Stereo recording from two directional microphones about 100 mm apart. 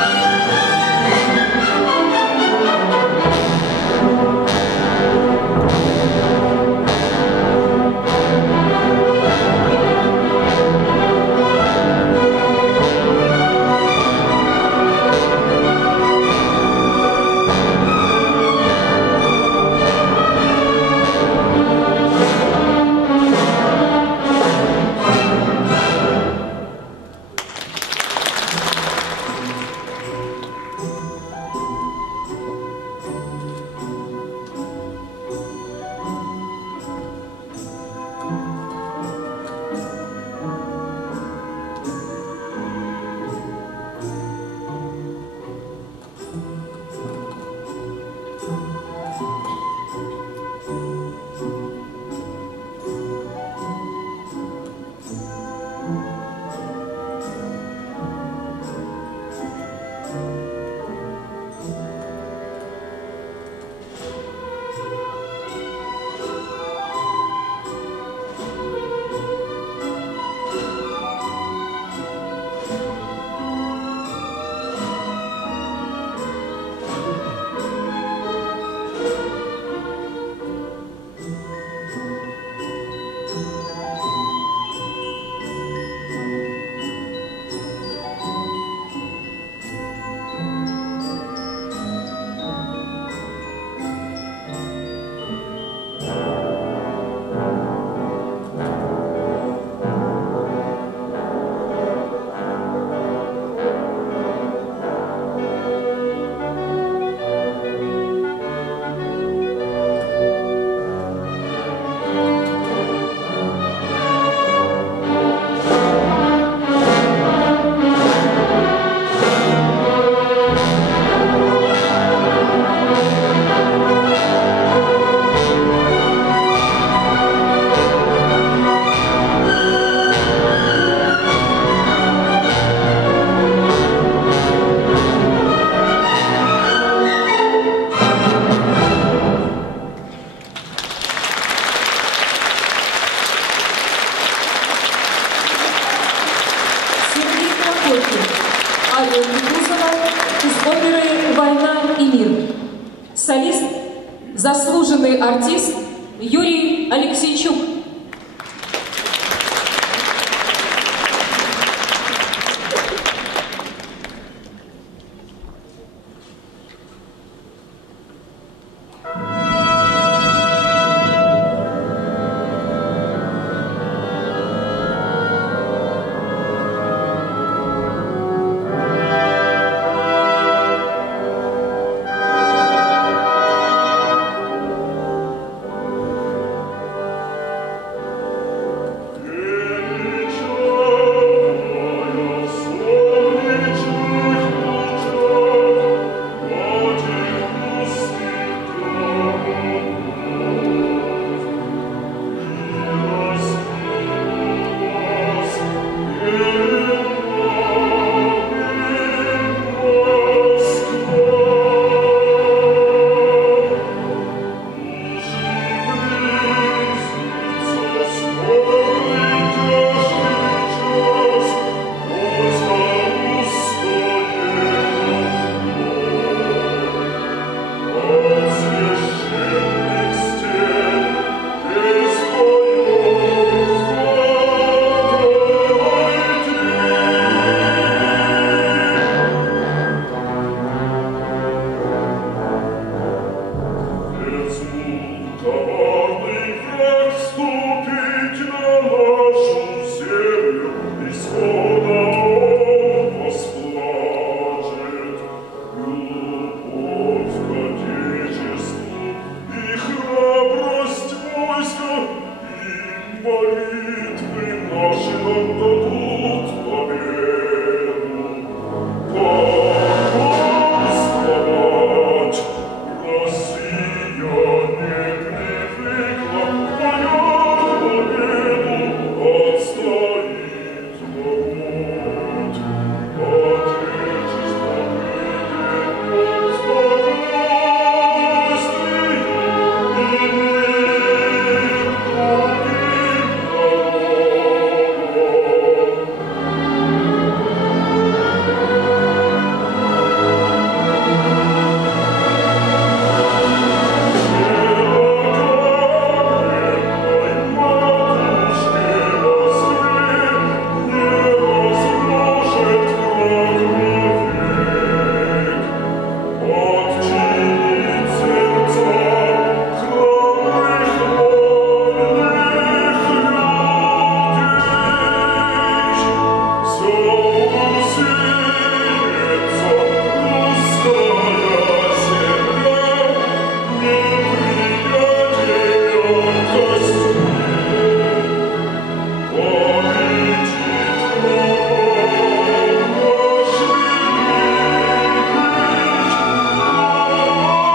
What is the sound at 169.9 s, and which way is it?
Music, 45° left (ahead or behind).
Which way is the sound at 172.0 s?
45° left (ahead or behind).